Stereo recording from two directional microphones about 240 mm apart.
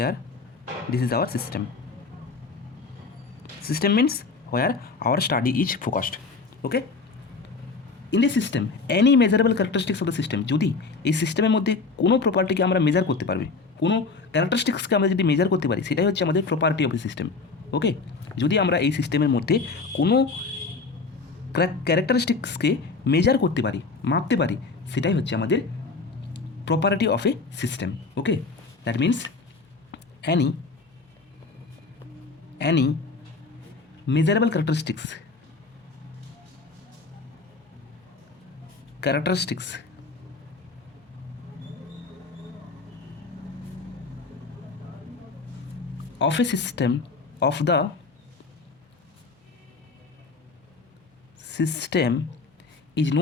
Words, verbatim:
where this is our system. System means where our study is focused. Okay, in the system any measurable characteristics of the system, যদি এই সিস্টেমের মধ্যে কোনো প্রপার্টিকে আমরা measure করতে পারবি, কোনো ক্যারেক্টারিস্টিক্সকে আমরা যদি মেজার করতে পারি, সেটাই হচ্ছে আমাদের প্রপার্টি অফ দ্য সিস্টেম। ওকে, যদি আমরা এই সিস্টেমের মধ্যে কোনো ক্যারেক্টারিস্টিক্সকে মেজার করতে পারি, মাপতে পারি, সেটাই হচ্ছে আমাদের property of a system. Okay, that means any any measurable characteristics characteristics of a system of the system is known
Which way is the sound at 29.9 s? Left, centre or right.
Left.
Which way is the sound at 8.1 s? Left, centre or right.
Left.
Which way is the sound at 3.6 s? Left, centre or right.
Left.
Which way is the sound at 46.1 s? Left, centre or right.
Left.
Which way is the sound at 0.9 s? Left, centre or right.
Left.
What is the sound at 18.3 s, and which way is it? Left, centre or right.
Speech, left.